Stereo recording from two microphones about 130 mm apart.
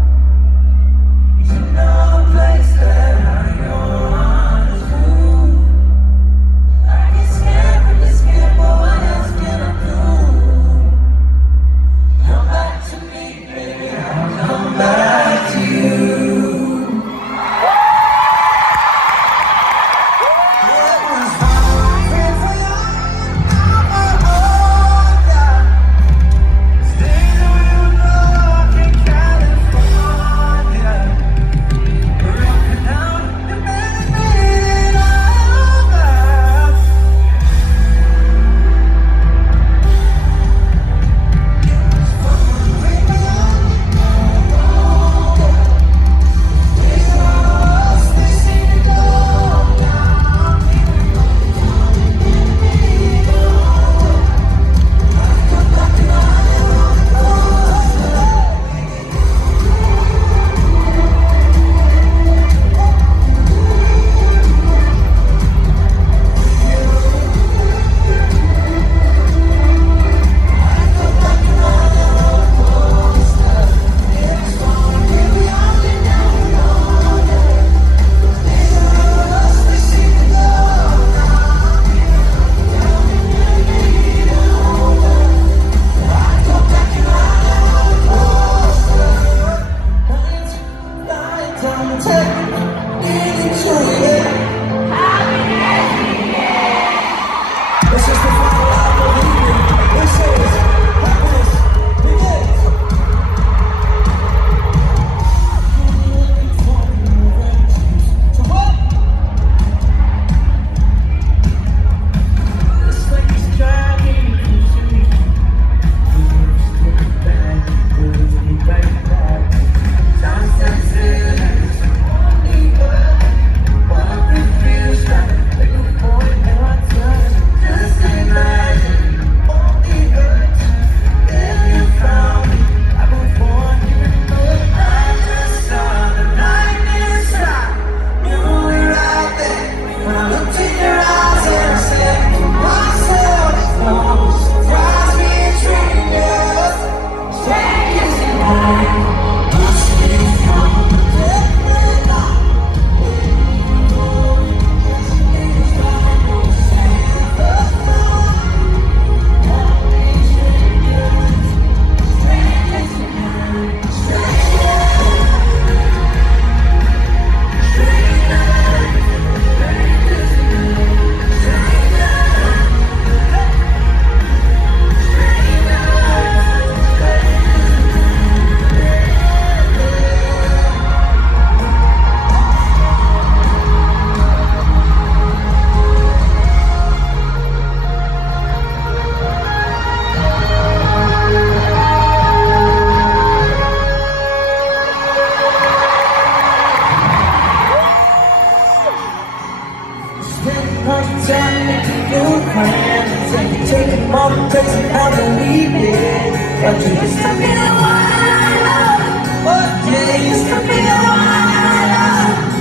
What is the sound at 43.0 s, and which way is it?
Music, 25° right (ahead or behind).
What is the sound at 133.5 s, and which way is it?
Music, 10° left (ahead or behind).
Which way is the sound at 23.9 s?
25° right (ahead or behind).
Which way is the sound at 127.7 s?
15° left (ahead or behind).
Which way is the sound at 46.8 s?
30° right (ahead or behind).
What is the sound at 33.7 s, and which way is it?
Music, 10° left (ahead or behind).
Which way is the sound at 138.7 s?
15° right (ahead or behind).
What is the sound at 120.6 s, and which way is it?
Music, 10° left (ahead or behind).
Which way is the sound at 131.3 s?
10° left (ahead or behind).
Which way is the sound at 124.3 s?
10° left (ahead or behind).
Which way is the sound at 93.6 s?
30° right (ahead or behind).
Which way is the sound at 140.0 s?
35° right (ahead or behind).